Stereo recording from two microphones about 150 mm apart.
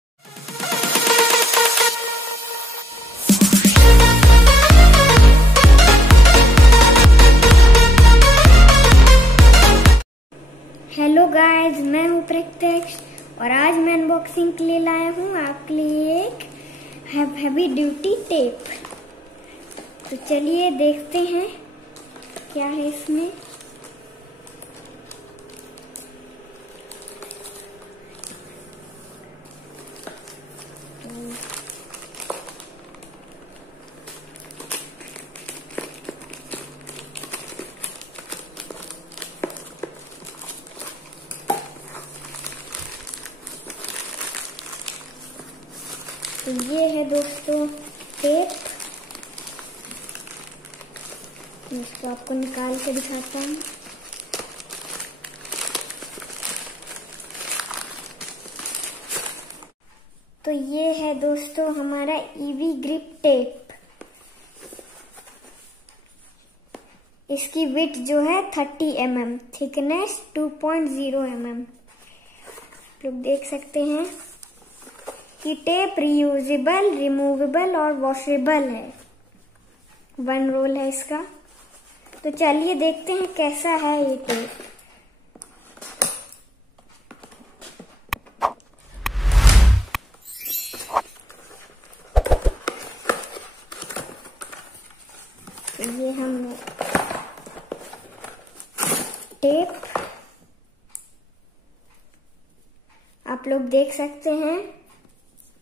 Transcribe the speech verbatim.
Hello guys, मैं हूँ प्रत्यक्ष और आज मैं अनबॉक्सिंग के लिए लाया हूँ आपके लिए एक हैवी ड्यूटी टेप। तो चलिए देखते हैं क्या है इसमें। तो ये है दोस्तों टेप, इसको आपको निकाल के दिखाता हूँ। तो ये है दोस्तों हमारा ईवी ग्रिप टेप। इसकी विड्थ जो है thirty M M, thickness two point zero M M. आप लोग देख सकते हैं कि टेप रीयूजेबल, रिमूवेबल और वॉशेबल है। वन रोल है इसका। तो चलिए देखते हैं कैसा है ये टेप। तो ये हम टेप आप लोग देख सकते हैं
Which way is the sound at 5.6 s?
Centre (ahead or behind).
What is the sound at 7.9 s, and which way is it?
Music, centre (ahead or behind).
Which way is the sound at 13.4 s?
55° left (ahead or behind).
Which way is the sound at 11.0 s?
55° left (ahead or behind).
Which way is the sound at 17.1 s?
55° left (ahead or behind).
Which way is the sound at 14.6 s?
50° left (ahead or behind).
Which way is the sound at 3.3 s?
Centre (ahead or behind).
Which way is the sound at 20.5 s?
45° left (ahead or behind).